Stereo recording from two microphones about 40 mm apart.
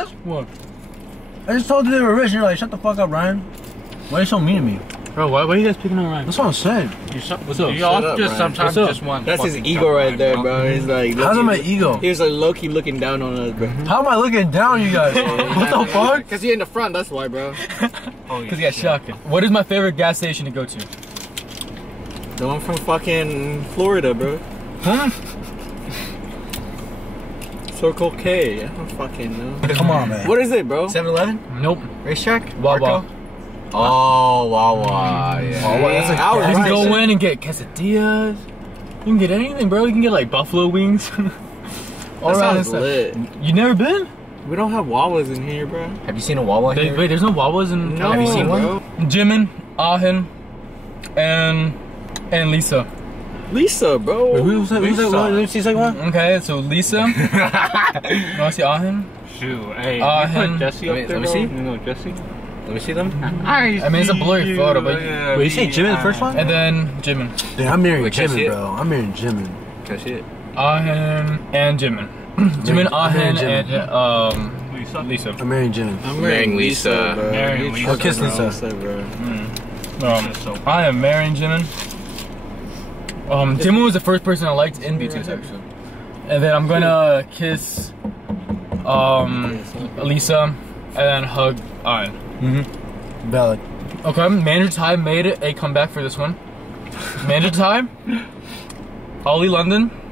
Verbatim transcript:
What? I just told you they were rich and you're like, shut the fuck up, Ryan. Why are you so mean to me? Bro, why, why are you guys picking on Ryan? That's what I'm saying. You shut, what's up? You all just Ryan. Sometimes just want. That's his ego right there, bro. He's like, how's it my ego? He was like low-key looking down on us, bro. How am I looking down, you guys? What the fuck? Because you're in the front, that's why, bro. Because he got shotgun. What is my favorite gas station to go to? The one from fucking Florida, bro. Huh? Circle K. I don't fucking know. Come on, man. What is it, bro? seven eleven? Nope. Racetrack? Wawa. Oh, Wawa. Yeah. Wawa. That's like, you can right, go shit. in and get quesadillas. You can get anything, bro. You can get like buffalo wings. All that sounds lit. You never been? We don't have Wawas in here, bro. Have you seen a Wawa they, here? Wait, there's no Wawas in no, Have you seen one? Jimin, Ahin, and and Lisa. Lisa, bro. Wait, who's that? Who's that? Let me see the second one. Okay, so Lisa. You wanna see Ahin? Shoot, hey. Ahin. Jesse up there, let me see. You know Jesse? Let me see them. I, I mean, it's a blurry you. photo, but yeah, wait, you say Jimin the first one? And then Jimin. Yeah, I'm marrying Jimin, bro. I'm marrying Jimin. Can I see it? Ahin and Jimin. Jimin, Ahin, and um, Lisa. Lisa. I'm marrying Jimin. I'm marrying Lisa, bro. Marrying Lisa. I'll kiss Lisa, bro. Mm. Um, I am marrying Jimin. Um, Jimin was the first person I liked in B T S actually, and then I'm gonna kiss um Lisa and then hug Ahin. Mm-hmm. Valid. Okay, Manager Tai made it a comeback for this one. Manager Tai, Ollie London,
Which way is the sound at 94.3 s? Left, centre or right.
Right.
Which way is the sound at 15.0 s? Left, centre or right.
Right.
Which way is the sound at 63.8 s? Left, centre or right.
Right.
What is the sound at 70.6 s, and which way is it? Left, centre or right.
A man's voice, right.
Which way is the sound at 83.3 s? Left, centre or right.
Right.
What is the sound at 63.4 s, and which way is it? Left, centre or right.
Speech, centre.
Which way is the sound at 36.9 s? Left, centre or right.
Right.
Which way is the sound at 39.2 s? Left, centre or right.
Right.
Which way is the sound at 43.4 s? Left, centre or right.
Centre.